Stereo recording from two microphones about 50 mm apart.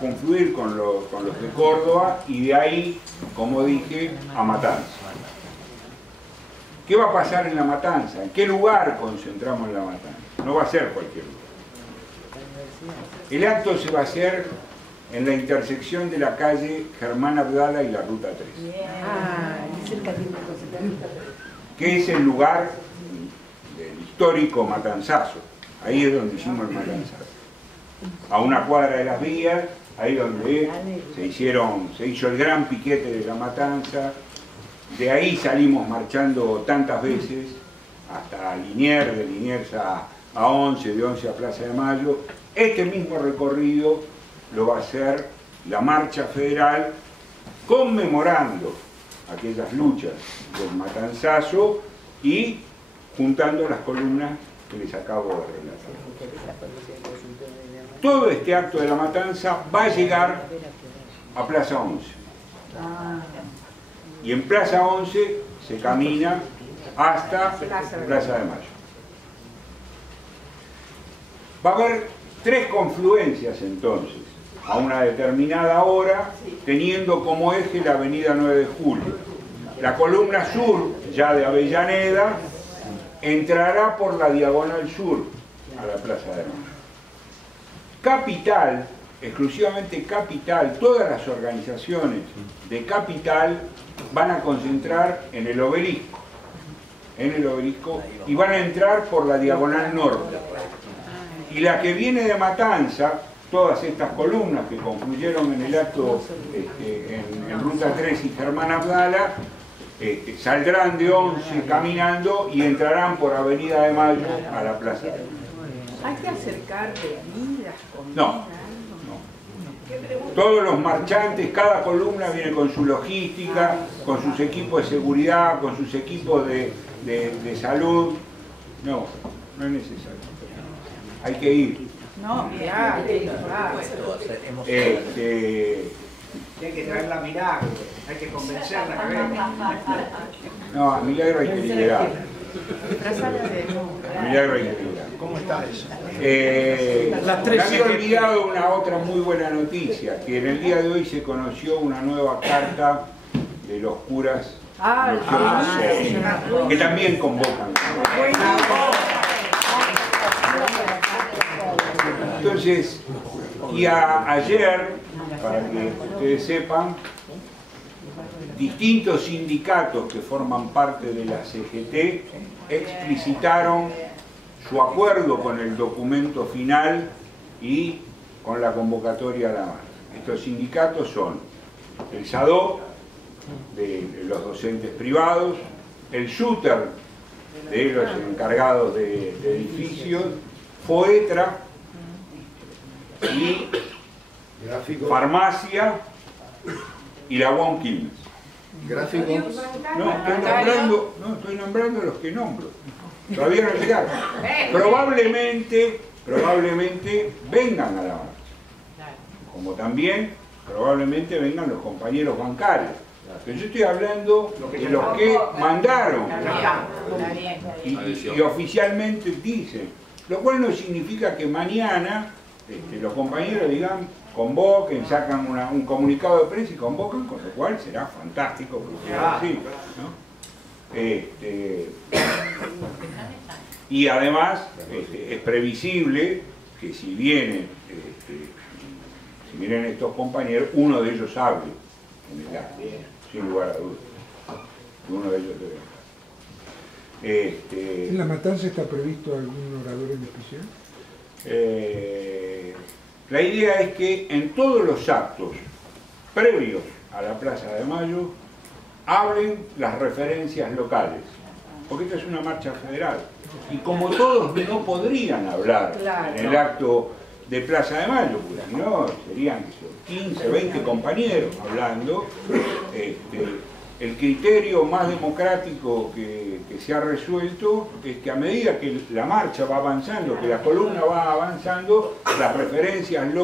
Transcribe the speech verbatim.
confluir con, lo, con los de Córdoba y de ahí, como dije, a Matanza. ¿Qué va a pasar en la Matanza? ¿En qué lugar concentramos la Matanza? No va a ser cualquier lugar. El acto se va a hacer en la intersección de la calle Germán Abdala y la Ruta tres. Que es el lugar del histórico Matanzazo. Ahí es donde hicimos el Matanzazo. A una cuadra de las vías, ahí donde se, hicieron, se hizo el gran piquete de la Matanza. De ahí salimos marchando tantas veces, hasta Liniers, de Liniers a, a once, de once a Plaza de Mayo. Este mismo recorrido lo va a hacer la Marcha Federal, conmemorando aquellas luchas del Matanzazo y juntando las columnas que les acabo de relatar. Todo este acto de la Matanza va a llegar a Plaza once. Y en Plaza once se camina hasta Plaza de Mayo. Va a haber tres confluencias entonces, a una determinada hora, teniendo como eje la avenida nueve de julio. La columna sur, ya de Avellaneda, entrará por la diagonal sur a la Plaza de Mayo. Capital, exclusivamente Capital, todas las organizaciones de Capital van a concentrar en el obelisco, en el obelisco, y van a entrar por la diagonal norte. Y la que viene de Matanza, todas estas columnas que confluyeron en el acto este, en, en Ruta tres y Germán Abdala, este, saldrán de once caminando y entrarán por Avenida de Mayo a la Plaza de Mayo. ¿Hay que acercar bebidas, comidas? No, no. Todos los marchantes, cada columna viene con su logística, con sus equipos de seguridad, con sus equipos de, de, de salud. No, no es necesario. Hay que ir. No, mirá, este, hay que traer la Milagro, hay que convencerla que venga. No, a Milagro hay que liberar. A Milagro hay que liberar. ¿Cómo está eso? Eh, me he olvidado una otra muy buena noticia, que en el día de hoy se conoció una nueva carta de los curas ah, ah, sí, que también convocan. Entonces, y a, ayer, para que ustedes sepan, distintos sindicatos que forman parte de la C G T explicitaron su acuerdo con el documento final y con la convocatoria a la marcha. Estos sindicatos son el S A D O, de los docentes privados, el SUTER, de los encargados de, de edificios, FOETRA y Farmacia y la UAM Quilmes. Gráficos. No, estoy nombrando, no, estoy nombrando los que nombro. Todavía no llegaron. Probablemente, probablemente vengan a la marcha. Como también, probablemente vengan los compañeros bancarios. Pero yo estoy hablando de los que mandaron. Y, y oficialmente dicen. Lo cual no significa que mañana este, los compañeros digan, convoquen, sacan una, un comunicado de prensa y convocan, con lo cual será fantástico, porque será así, ¿no? Este, y además este, es previsible que si vienen, este, si vienen estos compañeros, uno de ellos hable en el acto, sin lugar a dudas. Uno de ellos debe hablar. Este, ¿En la Matanza está previsto algún orador en especial? Eh, la idea es que en todos los actos previos a la Plaza de Mayo hablen las referencias locales, porque esta es una marcha federal y como todos no podrían hablar claro. en el acto de Plaza de Mayo, porque si no serían quince, veinte compañeros hablando, este, el criterio más democrático que, que se ha resuelto es que a medida que la marcha va avanzando, que la columna va avanzando, las referencias locales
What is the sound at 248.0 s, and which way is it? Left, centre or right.
Speech, right.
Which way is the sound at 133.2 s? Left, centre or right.
Right.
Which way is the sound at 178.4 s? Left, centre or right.
Centre.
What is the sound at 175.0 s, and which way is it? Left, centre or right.
A man's voice, centre.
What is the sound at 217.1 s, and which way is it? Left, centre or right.
Speech, right.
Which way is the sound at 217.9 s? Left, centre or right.
Centre.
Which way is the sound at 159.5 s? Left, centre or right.
Left.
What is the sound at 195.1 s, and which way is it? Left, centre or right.
A man's voice, centre.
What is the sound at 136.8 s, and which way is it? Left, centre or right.
Speech, centre.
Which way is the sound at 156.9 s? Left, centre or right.
Centre.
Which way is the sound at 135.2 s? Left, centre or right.
Centre.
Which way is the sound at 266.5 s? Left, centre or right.
Centre.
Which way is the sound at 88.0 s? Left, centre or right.
Centre.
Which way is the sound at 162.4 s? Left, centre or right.
Centre.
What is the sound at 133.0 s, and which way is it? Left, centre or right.
A woman's voice, right.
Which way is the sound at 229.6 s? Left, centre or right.
Centre.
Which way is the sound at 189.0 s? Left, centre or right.
Centre.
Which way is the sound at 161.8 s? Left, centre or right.
Left.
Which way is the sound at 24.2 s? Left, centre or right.
Centre.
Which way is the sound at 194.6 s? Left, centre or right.
Centre.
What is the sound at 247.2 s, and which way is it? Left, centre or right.
A man's voice, centre.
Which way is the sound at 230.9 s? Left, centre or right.
Centre.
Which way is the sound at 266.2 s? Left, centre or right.
Centre.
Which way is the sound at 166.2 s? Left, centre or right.
Centre.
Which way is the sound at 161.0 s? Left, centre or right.
Left.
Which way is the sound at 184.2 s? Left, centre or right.
Centre.